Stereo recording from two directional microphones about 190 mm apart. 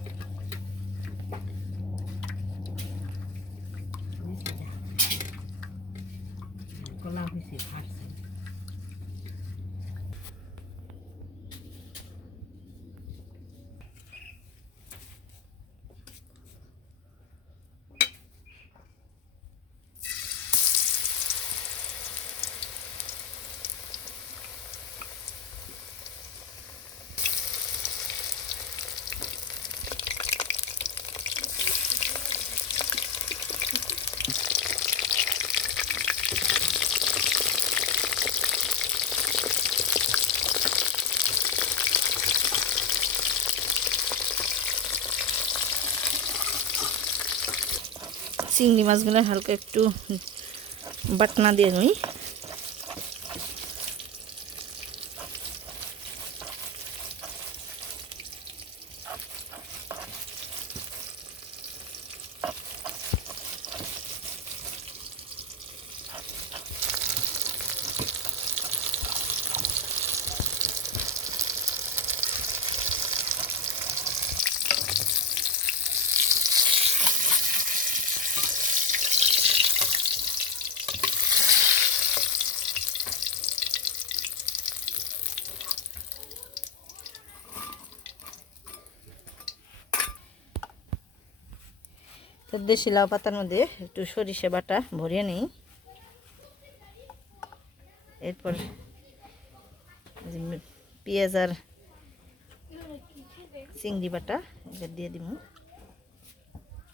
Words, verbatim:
কলা হয়েছে ফাটছে চিংড়ি মাছগুলো হালকা একটু বাটনা দিয়ে নিই তো দেশি লাউ পাতার মধ্যে একটু সরিষা বাটা ভরিয়ে নিই এরপর পেঁয়াজ আর চিংড়ি বাটা এটা দিয়ে দিব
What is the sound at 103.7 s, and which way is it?
Speech, centre (ahead or behind).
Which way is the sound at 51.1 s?
30° right (ahead or behind).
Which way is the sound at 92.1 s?
25° left (ahead or behind).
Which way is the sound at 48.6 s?
35° right (ahead or behind).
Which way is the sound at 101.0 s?
Centre (ahead or behind).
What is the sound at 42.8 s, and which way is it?
Frying, 10° left (ahead or behind).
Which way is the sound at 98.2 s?
5° right (ahead or behind).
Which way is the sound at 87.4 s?
10° left (ahead or behind).